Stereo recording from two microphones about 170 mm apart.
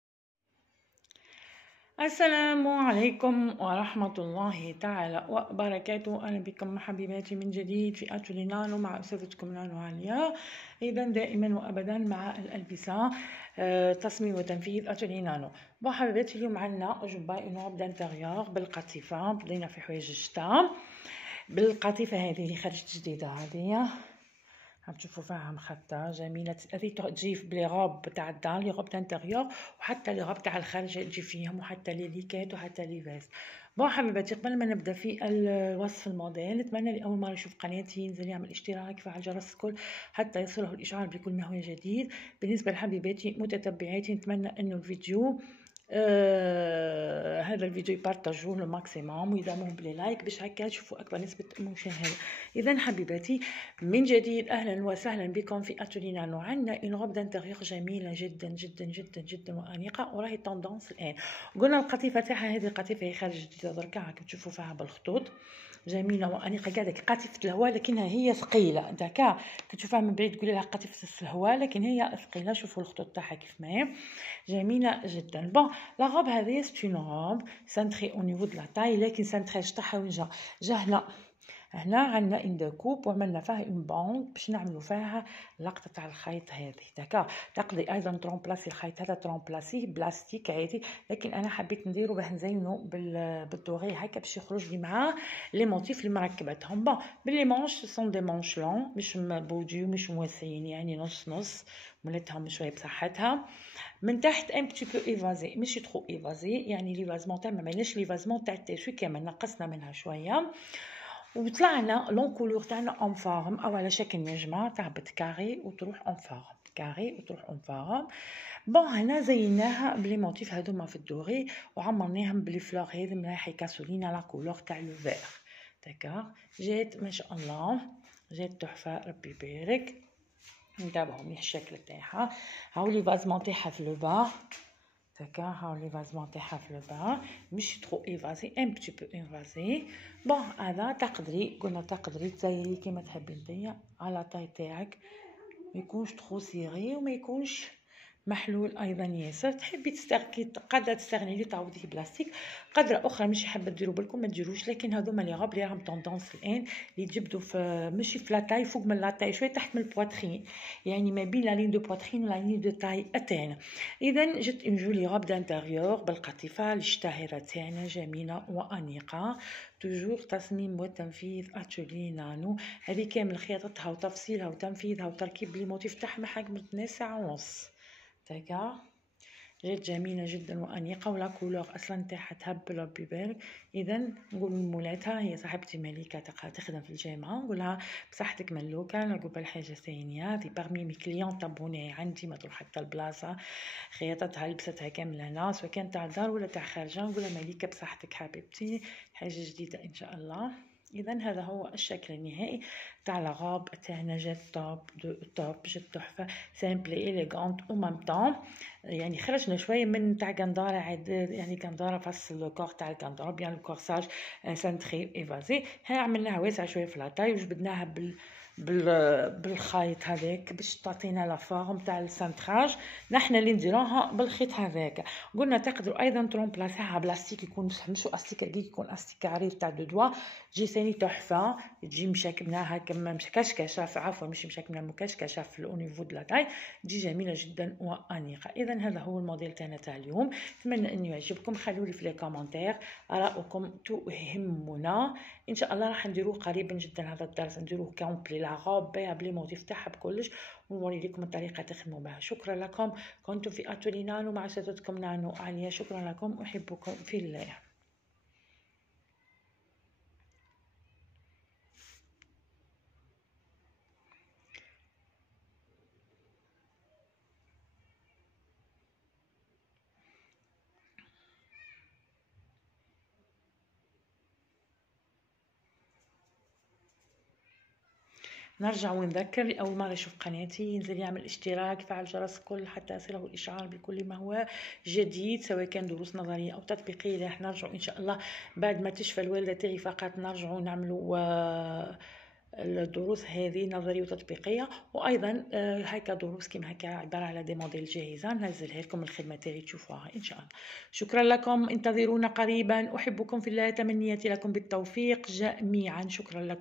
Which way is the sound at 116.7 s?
10° right (ahead or behind).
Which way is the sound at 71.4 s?
10° right (ahead or behind).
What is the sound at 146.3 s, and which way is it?
A woman's voice, 5° right (ahead or behind).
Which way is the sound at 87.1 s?
10° right (ahead or behind).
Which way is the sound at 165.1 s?
Centre (ahead or behind).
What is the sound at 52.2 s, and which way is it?
Speech, 10° left (ahead or behind).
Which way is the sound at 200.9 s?
Centre (ahead or behind).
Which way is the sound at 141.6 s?
20° right (ahead or behind).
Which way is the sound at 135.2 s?
10° right (ahead or behind).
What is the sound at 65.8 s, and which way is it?
Speech, 5° right (ahead or behind).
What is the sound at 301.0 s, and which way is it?
Speech, centre (ahead or behind).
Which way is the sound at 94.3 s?
15° right (ahead or behind).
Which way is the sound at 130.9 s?
5° right (ahead or behind).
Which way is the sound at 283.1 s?
Centre (ahead or behind).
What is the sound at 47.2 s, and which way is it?
Speech, 5° right (ahead or behind).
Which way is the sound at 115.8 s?
15° left (ahead or behind).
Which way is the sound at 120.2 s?
5° right (ahead or behind).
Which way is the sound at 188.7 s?
Centre (ahead or behind).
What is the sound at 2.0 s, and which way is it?
A woman's voice, centre (ahead or behind).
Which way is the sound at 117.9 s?
5° right (ahead or behind).